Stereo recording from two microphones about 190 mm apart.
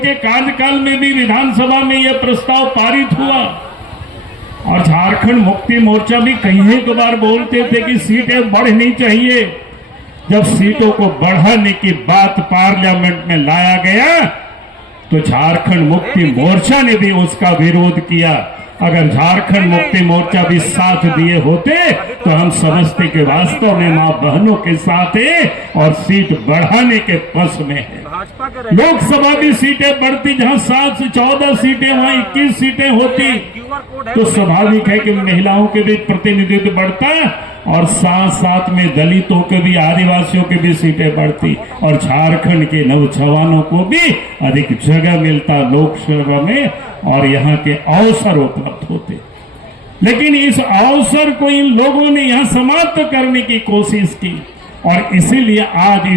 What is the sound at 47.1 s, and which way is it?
A man's voice, 85° right.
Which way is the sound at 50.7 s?
65° right (ahead or behind).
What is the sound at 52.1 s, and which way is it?
A man's voice, 85° right.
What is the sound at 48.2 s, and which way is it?
A man's voice, 70° right (ahead or behind).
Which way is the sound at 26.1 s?
70° right (ahead or behind).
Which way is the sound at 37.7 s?
75° right (ahead or behind).